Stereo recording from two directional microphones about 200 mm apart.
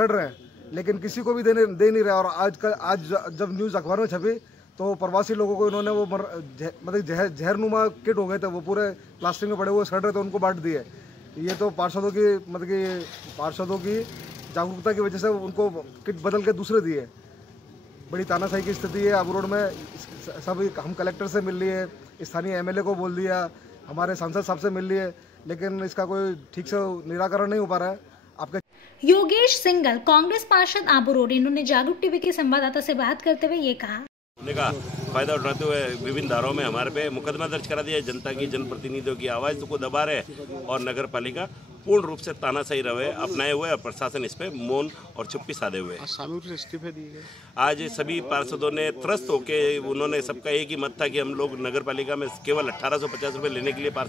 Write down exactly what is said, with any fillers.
लड़ रहे हैं, लेकिन किसी को भी देने दे नहीं रहा। और आज कल आज जब न्यूज़ अखबार में छपी तो प्रवासी लोगों को इन्होंने वो मतलब जहर जहरनुमा किट हो गए थे, वो पूरे प्लास्टिक में पड़े हुए सड़ रहे थे, उनको बांट दिए। ये तो पार्षदों की मतलब कि पार्षदों की जागरूकता की वजह से उनको किट बदल के दूसरे दिए। बड़ी तानाशाही की स्थिति है अब रोड में। सब हम कलेक्टर से मिल लिए, स्थानीय एमएलए को बोल दिया, हमारे सांसद साहब से मिल लिए, लेकिन इसका कोई ठीक से निराकरण नहीं हो पा रहा है। आपके योगेश सिंगल कांग्रेस पार्षद आबू रोड, इन्होंने जागरूक टीवी के संवाददाता से बात करते हुए ये कहा का फायदा उठाते हुए विभिन्न धाराओं में हमारे पे मुकदमा दर्ज करा दिया। जनता की, जनप्रतिनिधियों की आवाज़ को दबा रहे और नगर पालिका पूर्ण रूप से तानाशाही रवैया अपनाए हुए और प्रशासन इस पे मौन और चुप्पी साधे हुए। इस्तीफे दिए गए। आज सभी पार्षदों ने त्रस्त होकर, उन्होंने सबका एक ही मत था कि हम लोग नगर पालिका में केवल अठारह सौ पचास रुपये लेने के लिए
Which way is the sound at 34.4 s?
Centre (ahead or behind).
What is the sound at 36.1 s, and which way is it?
A man's voice, 5° left (ahead or behind).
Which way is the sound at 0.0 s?
10° left (ahead or behind).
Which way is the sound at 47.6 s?
5° left (ahead or behind).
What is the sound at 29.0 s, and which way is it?
A woman's voice, 45° left (ahead or behind).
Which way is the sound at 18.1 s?
10° left (ahead or behind).